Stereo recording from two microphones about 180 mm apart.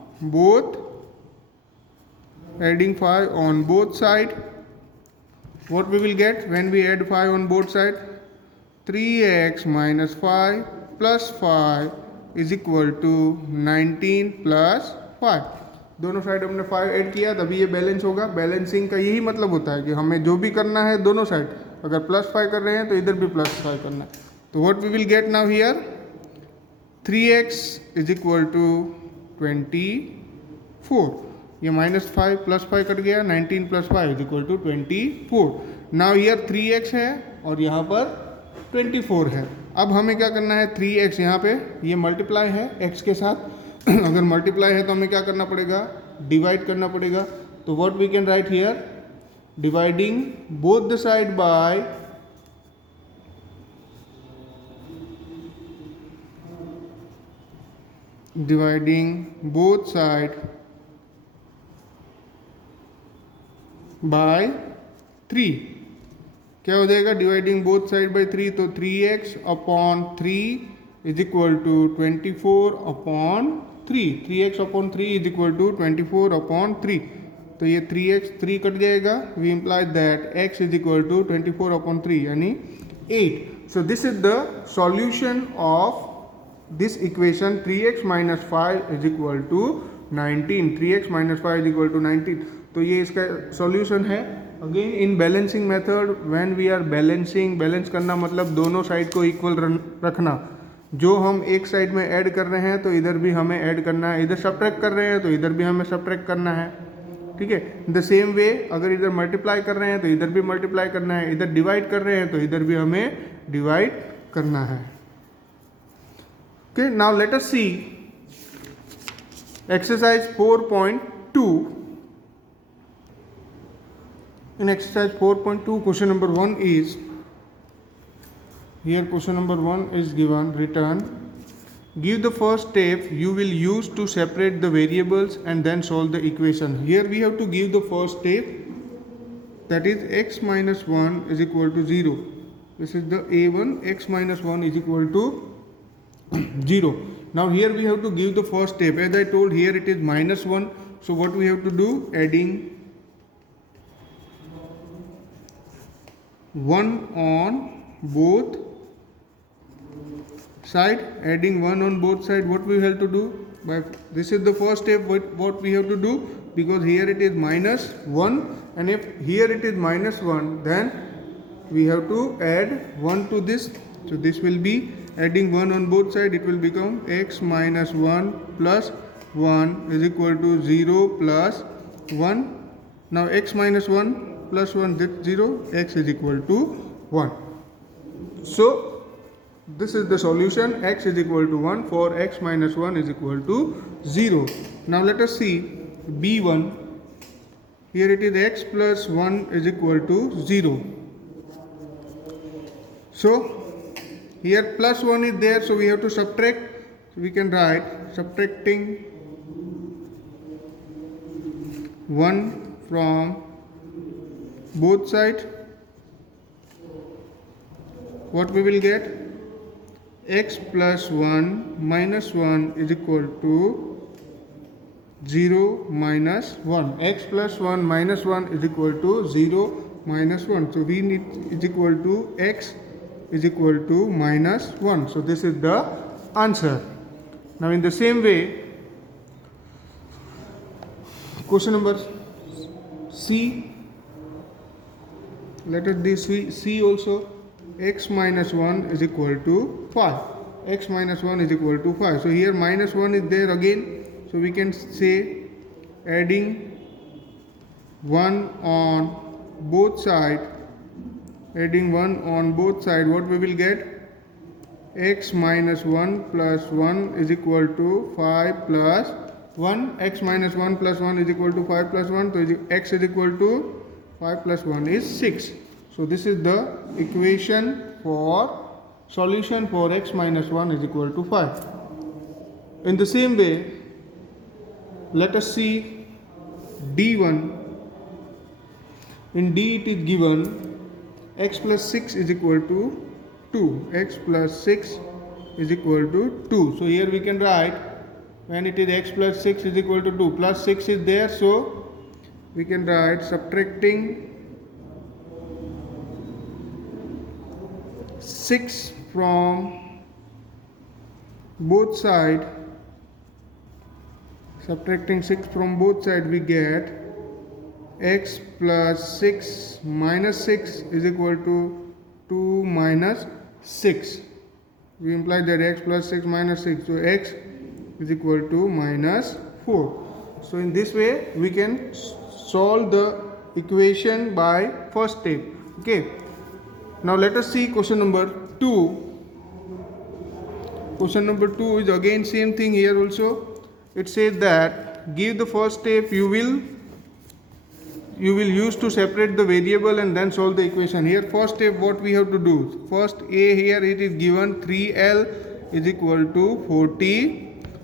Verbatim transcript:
both, adding five on both side. What we will get when we add five on both sides? three x minus five plus five is equal to nineteen plus five. दोनों side हमने five add किया तभी ये balance होगा. Balancing का यही मतलब होता है कि हमें जो भी करना है दोनों साइड, अगर प्लस फाइव कर रहे हैं तो इधर भी प्लस फाइव करना है. तो what we will get now here, three x is equal to twenty four. ये minus five plus five cut गया, nineteen plus five is equal to twenty four. Now here three x है और यहाँ पर twenty four है. अब हमें क्या करना है, थ्री एक्स यहाँ पे ये मल्टीप्लाई है x के साथ. अगर मल्टीप्लाई है तो हमें क्या करना पड़ेगा, डिवाइड करना पड़ेगा. तो what we can write here, dividing both the side by dividing both side by three. क्या हो जाएगा, dividing both side by three. तो three x upon three is equal to twenty four upon three. Three x upon three is equal to twenty four upon three. तो ये three x three cut जाएगा. We imply that x is equal to twenty four upon three यानी eight. So this is the solution of this equation three x minus five is equal to nineteen. Three x minus five is equal to nineteen. तो ये इसका solution है. Again in balancing method when we are balancing, balance करना मतलब दोनों side को equal रखना. जो हम एक साइड में ऐड कर रहे हैं तो इधर भी हमें ऐड करना है, इधर सब्ट्रैक्ट कर रहे हैं तो इधर भी हमें सब्ट्रैक्ट करना है. ठीक है. द सेम वे अगर इधर मल्टीप्लाई कर रहे हैं तो इधर भी मल्टीप्लाई करना है, इधर डिवाइड कर रहे हैं तो इधर भी हमें डिवाइड करना है. Okay, now let us C exercise four point two. In exercise four point two, question number one is, here question number one is given, written, give the first step you will use to separate the variables and then solve the equation. Here we have to give the first step, that is x minus one is equal to zero. This is the a one, x minus one is equal to zero. Now here we have to give the first step. As I told, here it is minus one. So what we have to do, adding one on both side, adding one on both side. What we have to do, by this is the first step. What, what we have to do, because here it is minus one, and if here it is minus one, then we have to add one to this. So this will be adding one on both side, it will become x minus one plus one is equal to zero plus one. Now x minus one plus one, that's zero, x is equal to one. So this is the solution, x is equal to one for x minus one is equal to zero. Now let us see b one. Here it is x plus one is equal to zero. So here plus one is there, so we have to subtract. So we can write subtracting one from both sides. What we will get? X plus one minus one is equal to zero minus one. X plus one minus one is equal to zero minus one. So we need is equal to x is equal to minus one. So this is the answer. Now in the same way, question number C, let us do C, C also. X minus one is equal to five. X minus one is equal to five. So here minus one is there again. So we can say adding one on both sides. Adding one on both sides, what we will get? X minus one plus one is equal to five plus one. X minus one plus one is equal to five plus one. So x is equal to five plus one is six. So this is the equation for solution for x minus one is equal to five. In the same way, let us see D one. In D it is given x plus six is equal to two. X plus six is equal to two. So here we can write when it is x plus six is equal to two. Plus six is there, so we can write subtracting six from both sides. Subtracting six from both sides, we get x plus six minus six is equal to two minus six. We imply that x plus six minus six, so x is equal to minus four. So in this way we can solve the equation by first step. Okay. Now let us see question number two. Question number two is again same thing here also. It says that give the first step you will you will use to separate the variable and then solve the equation. Here first step what we have to do. First A, here it is given three L is equal to forty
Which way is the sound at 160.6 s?
65° left (ahead or behind).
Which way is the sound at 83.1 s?
30° left (ahead or behind).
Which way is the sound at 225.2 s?
60° left (ahead or behind).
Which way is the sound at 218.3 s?
60° left (ahead or behind).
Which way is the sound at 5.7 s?
50° left (ahead or behind).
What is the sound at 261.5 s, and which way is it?
Speech, 55° left (ahead or behind).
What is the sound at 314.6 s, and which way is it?
Speech, 50° left (ahead or behind).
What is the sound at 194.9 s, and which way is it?
A man's voice, 60° left (ahead or behind).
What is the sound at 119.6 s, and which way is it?
A man's voice, 10° left (ahead or behind).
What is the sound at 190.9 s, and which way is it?
Speech, 15° left (ahead or behind).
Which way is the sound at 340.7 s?
40° left (ahead or behind).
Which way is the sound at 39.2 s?
50° left (ahead or behind).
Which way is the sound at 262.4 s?
55° left (ahead or behind).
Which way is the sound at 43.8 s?
45° left (ahead or behind).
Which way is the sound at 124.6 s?
20° left (ahead or behind).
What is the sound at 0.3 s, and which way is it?
Speech, 60° left (ahead or behind).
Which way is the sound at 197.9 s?
60° left (ahead or behind).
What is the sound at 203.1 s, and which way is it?
A man's voice, 60° left (ahead or behind).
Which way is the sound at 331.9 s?
30° left (ahead or behind).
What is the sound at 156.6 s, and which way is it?
A man's voice, 70° left (ahead or behind).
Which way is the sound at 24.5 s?
55° left (ahead or behind).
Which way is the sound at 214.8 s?
65° left (ahead or behind).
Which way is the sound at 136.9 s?
50° left (ahead or behind).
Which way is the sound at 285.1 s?
35° left (ahead or behind).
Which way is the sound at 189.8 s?
20° left (ahead or behind).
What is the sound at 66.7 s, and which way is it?
A man's voice, 50° left (ahead or behind).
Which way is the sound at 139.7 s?
70° left (ahead or behind).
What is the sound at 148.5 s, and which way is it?
A man's voice, 55° left (ahead or behind).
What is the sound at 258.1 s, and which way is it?
Speech, 60° left (ahead or behind).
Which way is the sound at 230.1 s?
60° left (ahead or behind).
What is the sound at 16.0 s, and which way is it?
A man's voice, 15° left (ahead or behind).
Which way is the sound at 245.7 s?
60° left (ahead or behind).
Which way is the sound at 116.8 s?
15° left (ahead or behind).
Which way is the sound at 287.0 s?
55° left (ahead or behind).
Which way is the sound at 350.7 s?
40° left (ahead or behind).